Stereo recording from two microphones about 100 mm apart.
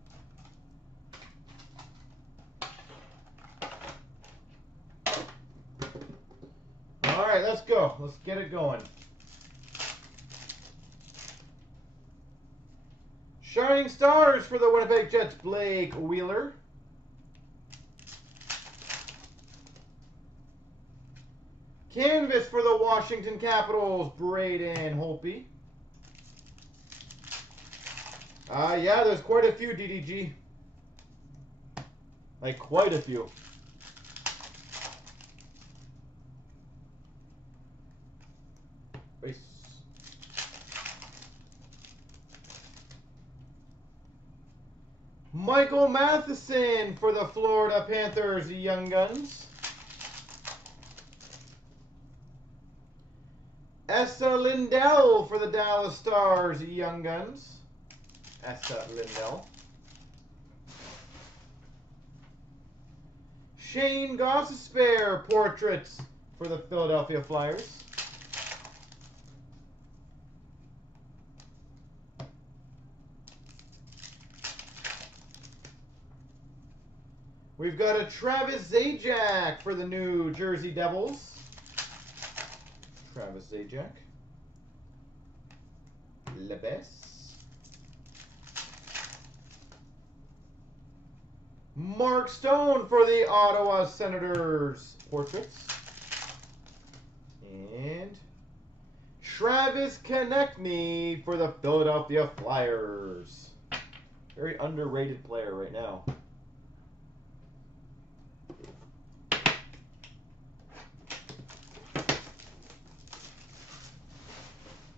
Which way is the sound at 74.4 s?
20° right (ahead or behind).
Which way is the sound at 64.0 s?
35° right (ahead or behind).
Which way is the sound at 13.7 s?
30° right (ahead or behind).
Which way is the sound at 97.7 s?
35° right (ahead or behind).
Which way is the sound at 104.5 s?
40° right (ahead or behind).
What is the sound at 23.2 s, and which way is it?
Speech, 35° right (ahead or behind).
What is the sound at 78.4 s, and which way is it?
Speech, 35° right (ahead or behind).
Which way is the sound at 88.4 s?
20° right (ahead or behind).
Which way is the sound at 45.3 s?
35° right (ahead or behind).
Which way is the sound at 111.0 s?
20° right (ahead or behind).